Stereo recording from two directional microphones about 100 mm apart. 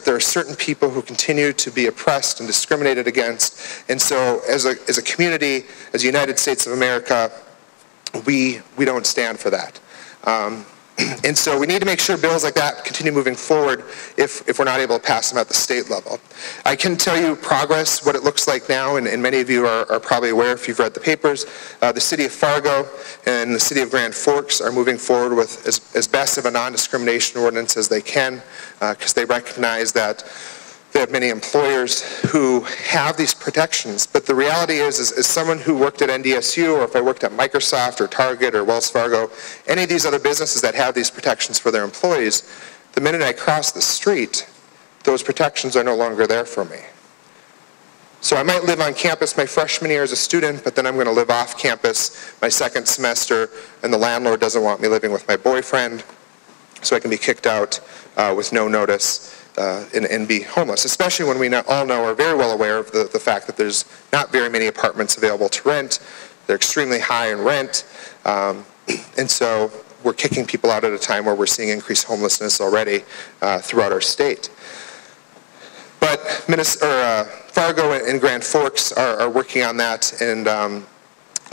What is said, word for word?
There are certain people who continue to be oppressed and discriminated against. And so as a, as a community, as the United States of America, we, we don't stand for that. Um, and so we need to make sure bills like that continue moving forward if, if we're not able to pass them at the state level. I can tell you progress, what it looks like now, and, and many of you are, are probably aware if you've read the papers. Uh, the city of Fargo and the city of Grand Forks are moving forward with as, as best of a non-discrimination ordinance as they can, because uh, they recognize that they have many employers who have these protections. But the reality is, is, as someone who worked at N D S U, or if I worked at Microsoft or Target or Wells Fargo, any of these other businesses that have these protections for their employees, the minute I cross the street, those protections are no longer there for me. So I might live on campus my freshman year as a student, but then I'm going to live off campus my second semester, and the landlord doesn't want me living with my boyfriend, so I can be kicked out uh, with no notice. Uh, and, and be homeless, especially when we know, all know, are very well aware of the, the fact that there's not very many apartments available to rent. They're extremely high in rent, um, and so we're kicking people out at a time where we're seeing increased homelessness already uh, throughout our state. But Minnesota, or, uh, Fargo and Grand Forks are, are working on that, and um,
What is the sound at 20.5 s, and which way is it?
Speech, 25° left (ahead or behind).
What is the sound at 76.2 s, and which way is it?
Speech, 25° left (ahead or behind).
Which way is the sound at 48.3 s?
30° left (ahead or behind).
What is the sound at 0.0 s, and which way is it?
A man's voice, 25° left (ahead or behind).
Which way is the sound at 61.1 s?
25° left (ahead or behind).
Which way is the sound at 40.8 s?
30° left (ahead or behind).